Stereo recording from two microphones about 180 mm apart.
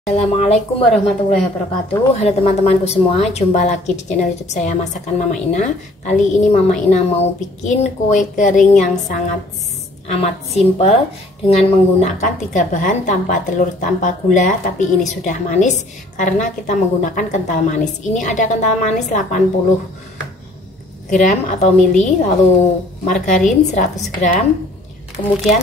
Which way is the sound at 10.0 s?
35° left (ahead or behind).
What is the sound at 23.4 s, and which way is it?
Speech, 45° left (ahead or behind).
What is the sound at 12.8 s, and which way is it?
Speech, 45° left (ahead or behind).